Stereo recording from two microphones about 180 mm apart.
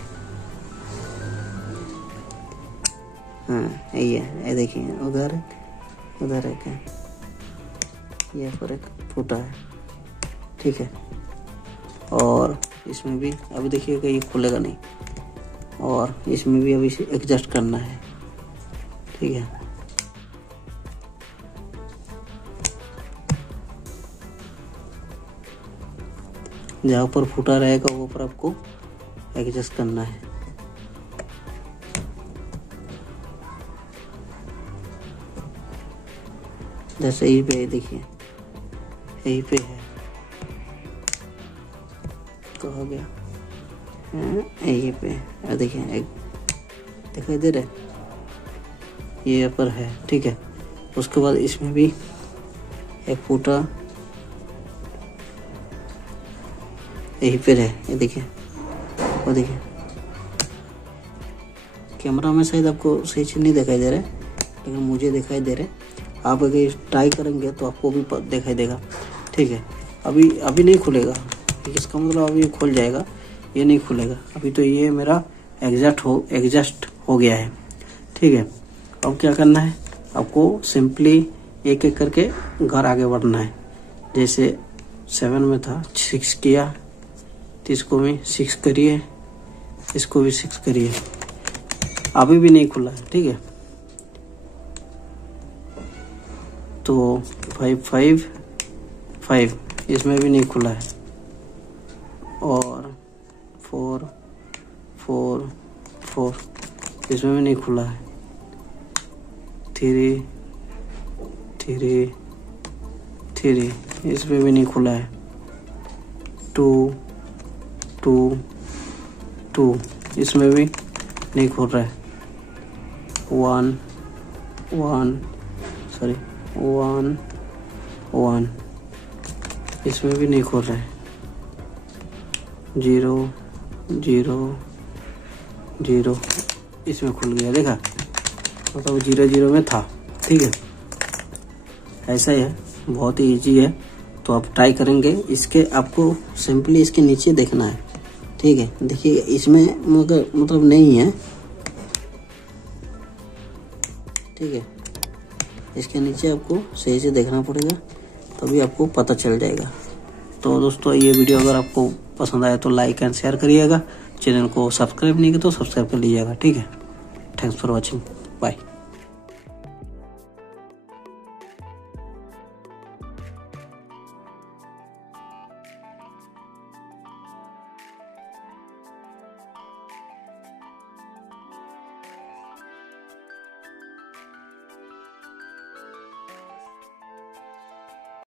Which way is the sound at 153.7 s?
20° left (ahead or behind).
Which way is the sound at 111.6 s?
5° left (ahead or behind).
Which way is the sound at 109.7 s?
10° left (ahead or behind).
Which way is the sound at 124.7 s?
5° left (ahead or behind).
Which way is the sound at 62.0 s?
5° left (ahead or behind).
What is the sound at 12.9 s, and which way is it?
Speech, centre (ahead or behind).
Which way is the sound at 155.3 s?
20° left (ahead or behind).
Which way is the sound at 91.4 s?
15° left (ahead or behind).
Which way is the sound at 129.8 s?
10° left (ahead or behind).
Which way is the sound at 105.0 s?
5° left (ahead or behind).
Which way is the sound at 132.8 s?
10° left (ahead or behind).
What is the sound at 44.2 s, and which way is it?
Speech, 10° left (ahead or behind).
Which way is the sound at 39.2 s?
5° left (ahead or behind).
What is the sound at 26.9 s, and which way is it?
Speech, 5° left (ahead or behind).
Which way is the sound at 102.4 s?
10° left (ahead or behind).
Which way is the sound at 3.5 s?
10° left (ahead or behind).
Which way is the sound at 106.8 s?
10° left (ahead or behind).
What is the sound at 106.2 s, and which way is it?
Music, 5° left (ahead or behind).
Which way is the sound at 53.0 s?
5° left (ahead or behind).